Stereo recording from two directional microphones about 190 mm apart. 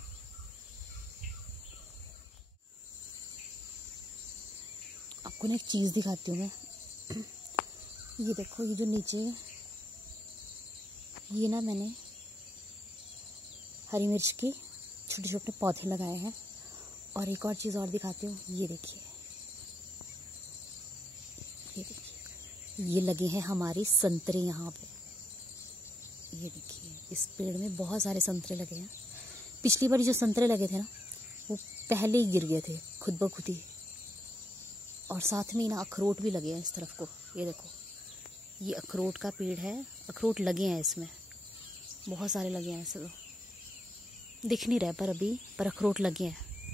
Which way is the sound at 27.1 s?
5° left (ahead or behind).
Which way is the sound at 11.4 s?
20° right (ahead or behind).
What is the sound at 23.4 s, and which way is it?
Speech, 15° right (ahead or behind).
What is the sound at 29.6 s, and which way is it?
Speech, 15° right (ahead or behind).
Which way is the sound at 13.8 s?
15° right (ahead or behind).